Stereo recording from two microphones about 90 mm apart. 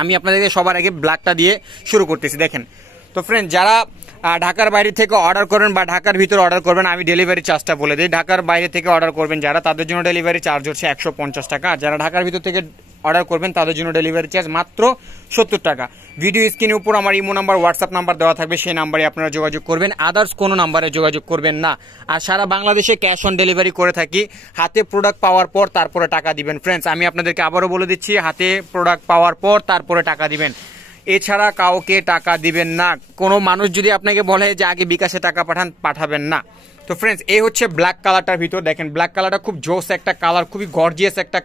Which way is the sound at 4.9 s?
40° right (ahead or behind).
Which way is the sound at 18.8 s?
10° right (ahead or behind).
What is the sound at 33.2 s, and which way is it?
A man's voice, 50° right (ahead or behind).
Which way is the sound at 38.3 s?
20° left (ahead or behind).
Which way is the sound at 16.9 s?
15° right (ahead or behind).